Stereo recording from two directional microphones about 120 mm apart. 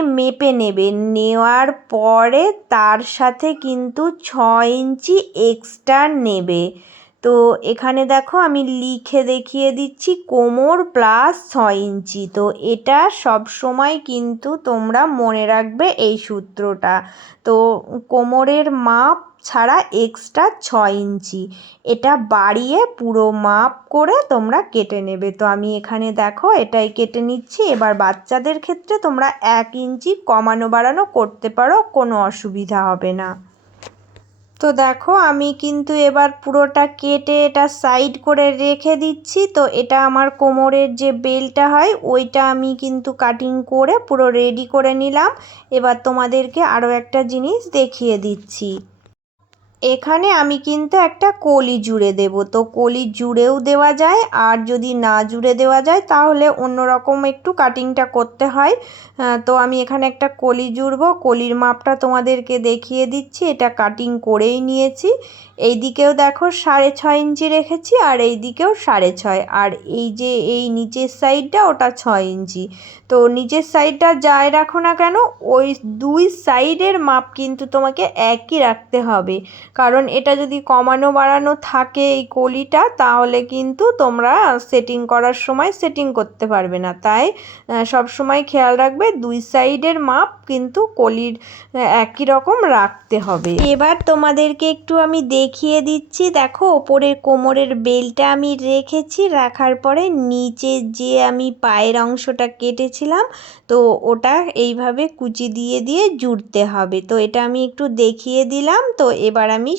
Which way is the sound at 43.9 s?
25° right (ahead or behind).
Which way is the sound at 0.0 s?
20° right (ahead or behind).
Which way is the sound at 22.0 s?
30° right (ahead or behind).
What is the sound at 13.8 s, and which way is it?
Speech, 45° right (ahead or behind).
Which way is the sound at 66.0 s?
30° right (ahead or behind).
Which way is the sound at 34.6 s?
35° right (ahead or behind).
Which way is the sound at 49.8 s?
30° right (ahead or behind).